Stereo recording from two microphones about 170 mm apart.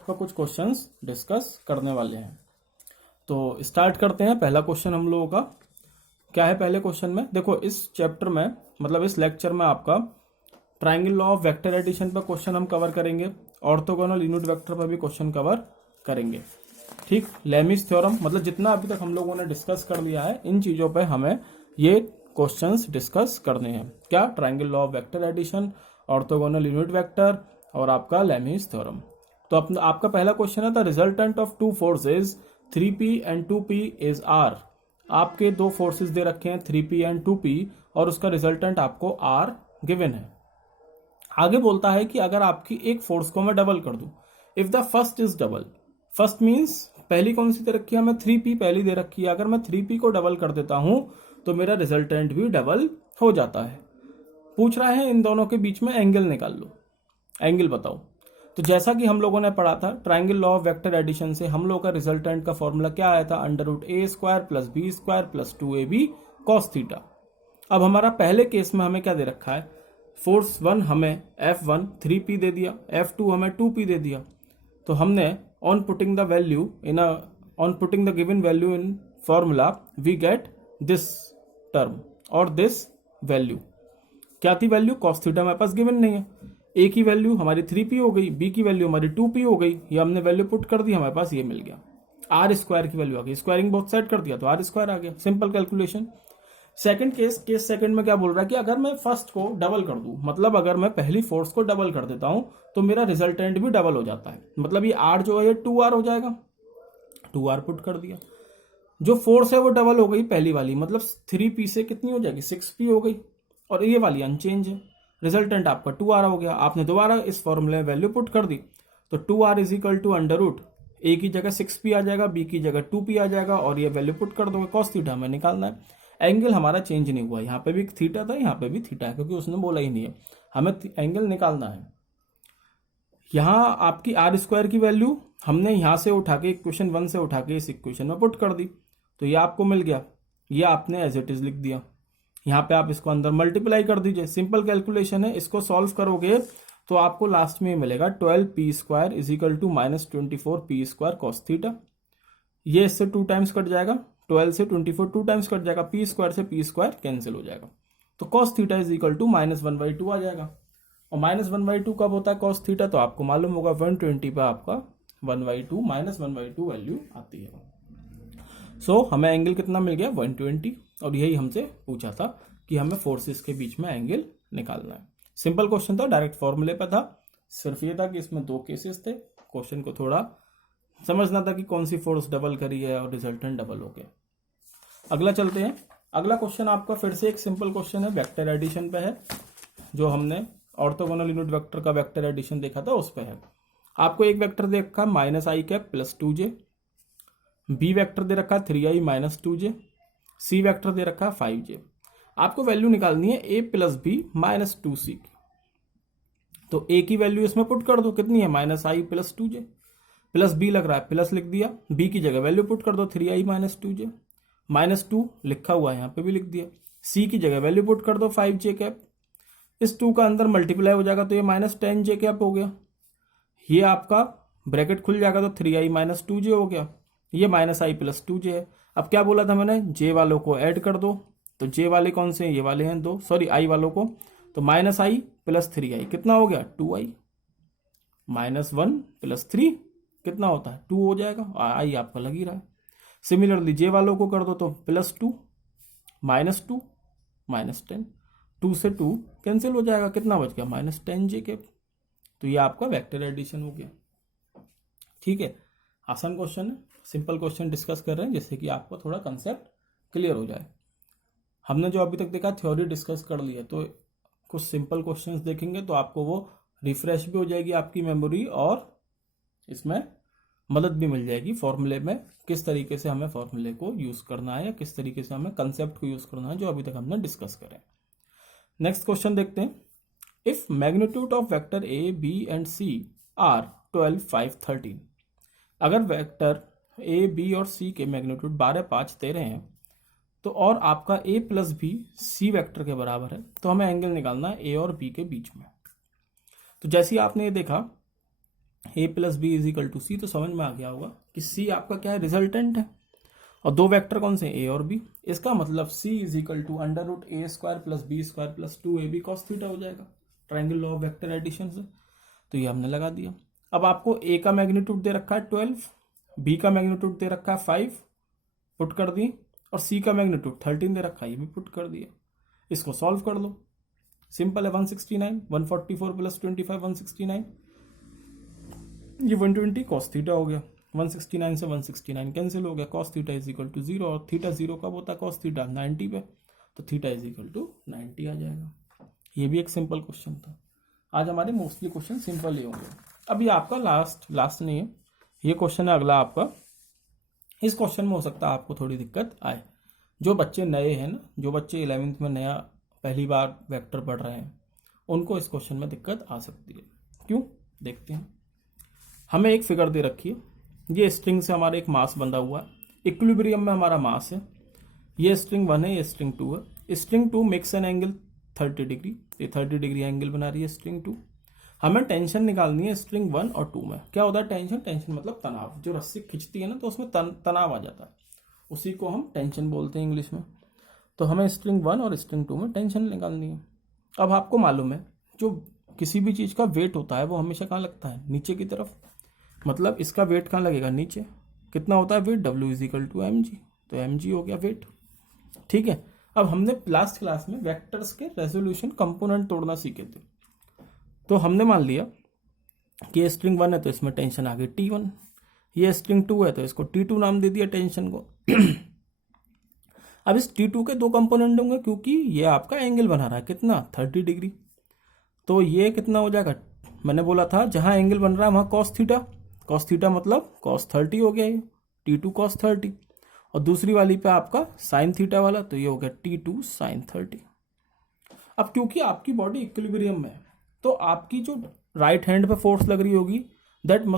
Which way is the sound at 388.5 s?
40° right (ahead or behind).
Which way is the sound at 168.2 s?
40° right (ahead or behind).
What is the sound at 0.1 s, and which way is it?
Speech, 35° right (ahead or behind).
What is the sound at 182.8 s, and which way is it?
Speech, 45° right (ahead or behind).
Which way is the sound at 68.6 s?
40° right (ahead or behind).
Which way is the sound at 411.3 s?
50° right (ahead or behind).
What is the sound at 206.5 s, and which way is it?
Speech, 45° right (ahead or behind).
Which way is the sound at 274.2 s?
40° right (ahead or behind).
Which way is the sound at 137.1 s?
45° right (ahead or behind).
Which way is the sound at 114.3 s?
45° right (ahead or behind).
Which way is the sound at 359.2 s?
45° right (ahead or behind).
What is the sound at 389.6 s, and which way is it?
Speech, 50° right (ahead or behind).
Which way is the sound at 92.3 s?
45° right (ahead or behind).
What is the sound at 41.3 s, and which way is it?
Speech, 35° right (ahead or behind).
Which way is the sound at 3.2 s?
35° right (ahead or behind).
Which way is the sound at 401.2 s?
45° right (ahead or behind).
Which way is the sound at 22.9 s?
35° right (ahead or behind).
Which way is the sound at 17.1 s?
40° right (ahead or behind).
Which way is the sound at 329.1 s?
45° right (ahead or behind).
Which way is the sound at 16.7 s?
20° right (ahead or behind).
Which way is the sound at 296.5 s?
45° right (ahead or behind).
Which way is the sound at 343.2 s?
35° right (ahead or behind).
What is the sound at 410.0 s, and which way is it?
Speech, 50° right (ahead or behind).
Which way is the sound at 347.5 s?
40° right (ahead or behind).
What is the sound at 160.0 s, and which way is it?
Speech, 40° right (ahead or behind).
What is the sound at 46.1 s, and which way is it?
Speech, 40° right (ahead or behind).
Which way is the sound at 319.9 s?
45° right (ahead or behind).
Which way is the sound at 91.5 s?
45° right (ahead or behind).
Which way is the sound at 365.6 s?
45° right (ahead or behind).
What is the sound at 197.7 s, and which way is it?
Speech, 40° right (ahead or behind).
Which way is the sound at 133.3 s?
40° right (ahead or behind).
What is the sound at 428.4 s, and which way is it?
Speech, 45° right (ahead or behind).